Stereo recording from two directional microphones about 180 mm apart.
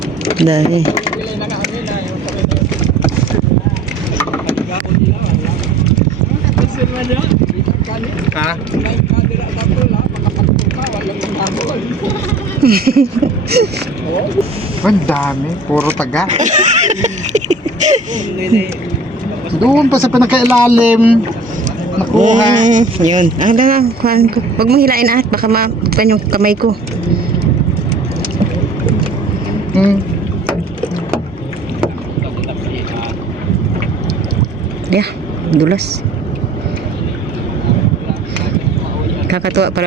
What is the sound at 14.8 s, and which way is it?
Speech, 5° left (ahead or behind).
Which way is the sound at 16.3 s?
45° right (ahead or behind).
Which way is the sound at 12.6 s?
55° right (ahead or behind).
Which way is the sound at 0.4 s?
35° right (ahead or behind).